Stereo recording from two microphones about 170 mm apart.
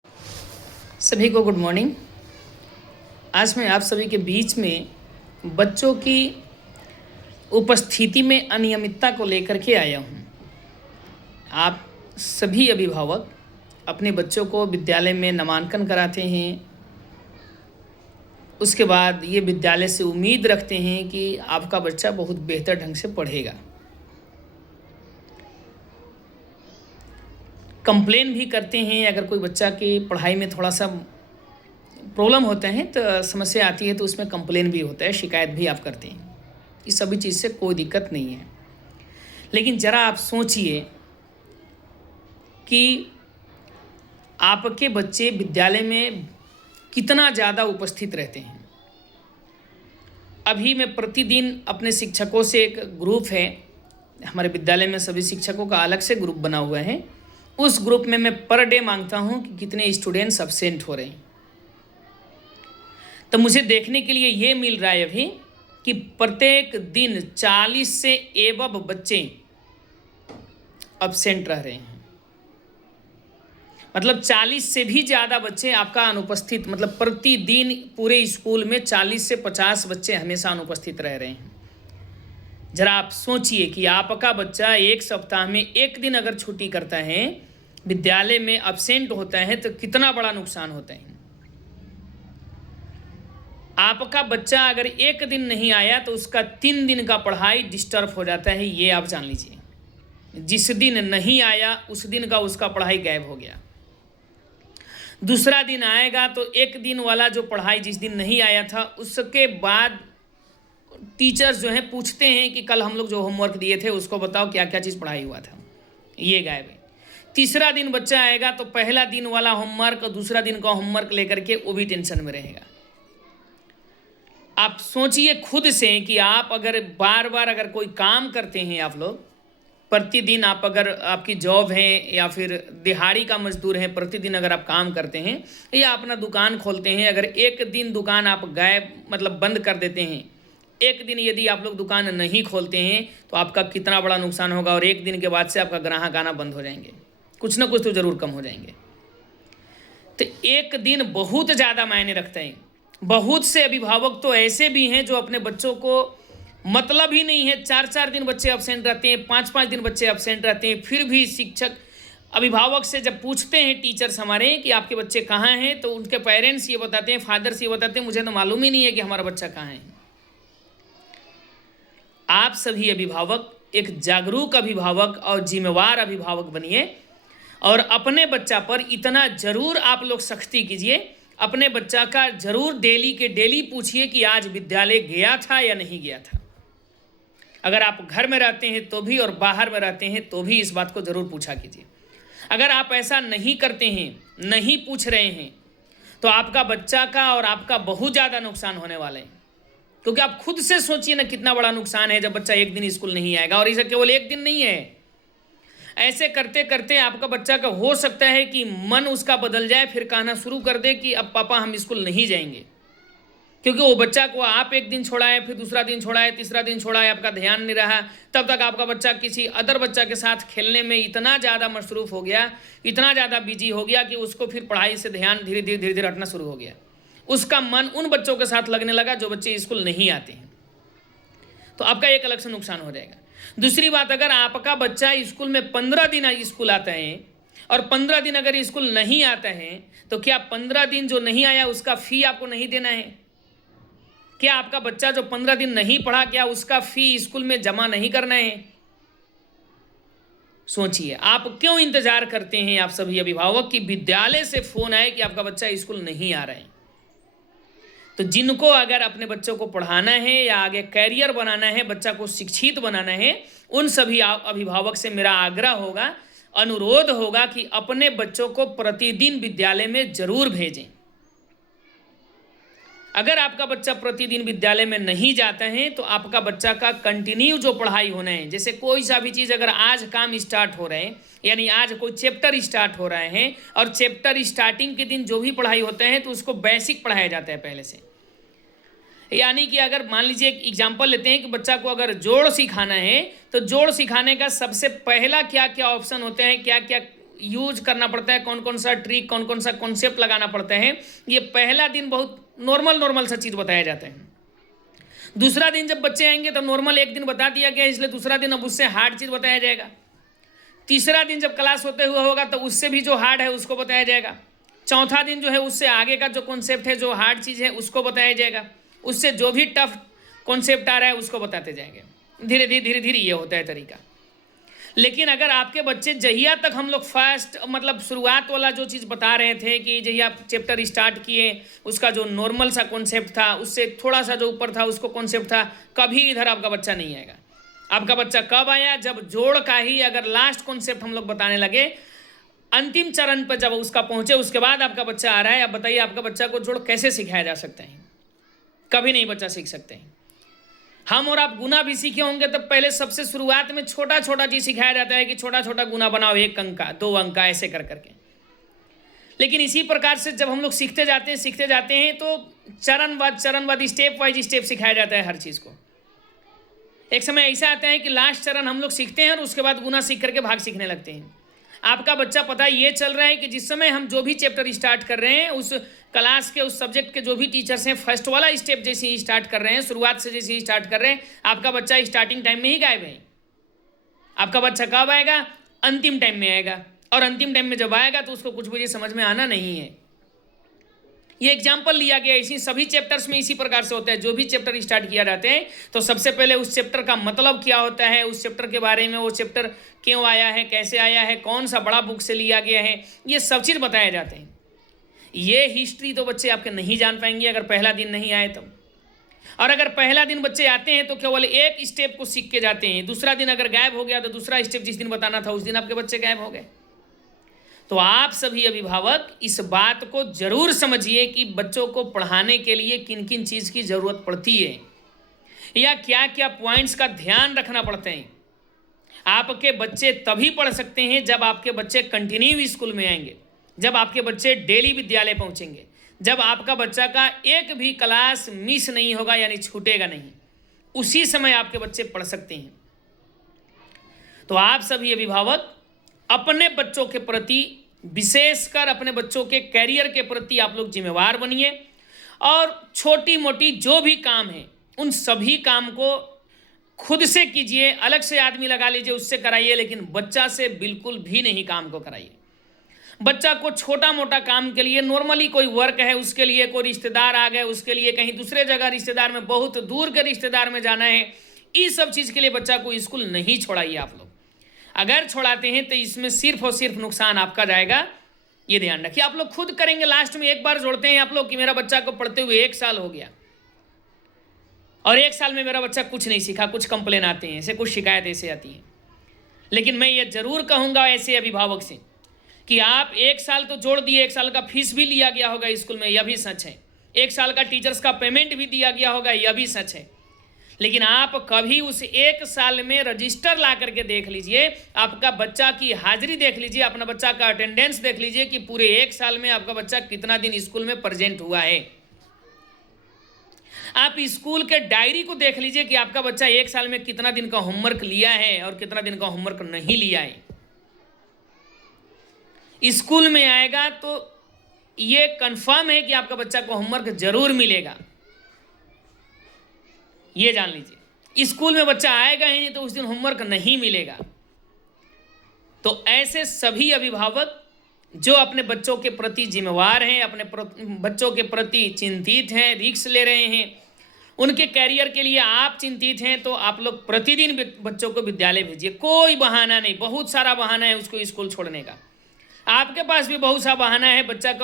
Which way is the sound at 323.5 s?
10° left (ahead or behind).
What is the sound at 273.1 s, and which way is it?
Speech, 10° left (ahead or behind).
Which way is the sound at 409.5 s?
10° left (ahead or behind).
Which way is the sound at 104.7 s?
15° left (ahead or behind).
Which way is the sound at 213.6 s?
15° left (ahead or behind).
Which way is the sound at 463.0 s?
15° left (ahead or behind).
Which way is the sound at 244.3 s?
10° left (ahead or behind).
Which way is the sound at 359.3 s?
15° left (ahead or behind).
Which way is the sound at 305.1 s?
15° left (ahead or behind).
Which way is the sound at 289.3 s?
15° left (ahead or behind).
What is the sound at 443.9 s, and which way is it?
A woman's voice, 15° left (ahead or behind).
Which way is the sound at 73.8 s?
15° left (ahead or behind).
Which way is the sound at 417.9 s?
15° left (ahead or behind).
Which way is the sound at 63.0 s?
15° left (ahead or behind).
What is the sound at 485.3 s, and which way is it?
Speech, 15° left (ahead or behind).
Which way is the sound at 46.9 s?
15° left (ahead or behind).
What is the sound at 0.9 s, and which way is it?
Speech, 15° left (ahead or behind).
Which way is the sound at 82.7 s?
15° left (ahead or behind).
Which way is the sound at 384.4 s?
15° left (ahead or behind).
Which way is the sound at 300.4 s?
15° left (ahead or behind).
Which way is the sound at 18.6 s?
15° left (ahead or behind).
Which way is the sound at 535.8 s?
15° left (ahead or behind).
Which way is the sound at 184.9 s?
15° left (ahead or behind).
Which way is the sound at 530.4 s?
10° left (ahead or behind).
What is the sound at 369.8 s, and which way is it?
A woman's voice, 15° left (ahead or behind).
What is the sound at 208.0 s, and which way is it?
Speech, 15° left (ahead or behind).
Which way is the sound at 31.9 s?
15° left (ahead or behind).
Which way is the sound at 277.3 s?
15° left (ahead or behind).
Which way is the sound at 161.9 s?
15° left (ahead or behind).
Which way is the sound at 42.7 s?
15° left (ahead or behind).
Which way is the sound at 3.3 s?
15° left (ahead or behind).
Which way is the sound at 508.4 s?
15° left (ahead or behind).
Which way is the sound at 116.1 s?
15° left (ahead or behind).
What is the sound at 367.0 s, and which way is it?
A man's voice, 15° left (ahead or behind).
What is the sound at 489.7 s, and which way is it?
Speech, 10° left (ahead or behind).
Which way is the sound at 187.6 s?
15° left (ahead or behind).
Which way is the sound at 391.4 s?
15° left (ahead or behind).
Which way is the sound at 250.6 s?
15° left (ahead or behind).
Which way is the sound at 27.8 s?
15° left (ahead or behind).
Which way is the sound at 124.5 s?
15° left (ahead or behind).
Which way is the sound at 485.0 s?
10° left (ahead or behind).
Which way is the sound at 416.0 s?
10° left (ahead or behind).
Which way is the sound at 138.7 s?
15° left (ahead or behind).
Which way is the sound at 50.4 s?
15° left (ahead or behind).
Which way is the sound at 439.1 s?
15° left (ahead or behind).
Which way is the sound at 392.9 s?
15° left (ahead or behind).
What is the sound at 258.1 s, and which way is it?
Speech, 15° left (ahead or behind).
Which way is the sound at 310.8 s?
15° left (ahead or behind).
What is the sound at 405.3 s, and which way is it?
Speech, 10° left (ahead or behind).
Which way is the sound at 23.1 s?
15° left (ahead or behind).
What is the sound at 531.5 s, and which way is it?
Speech, 15° left (ahead or behind).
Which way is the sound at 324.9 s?
15° left (ahead or behind).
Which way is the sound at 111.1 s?
15° left (ahead or behind).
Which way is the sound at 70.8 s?
15° left (ahead or behind).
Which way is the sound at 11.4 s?
15° left (ahead or behind).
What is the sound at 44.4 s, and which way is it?
Speech, 15° left (ahead or behind).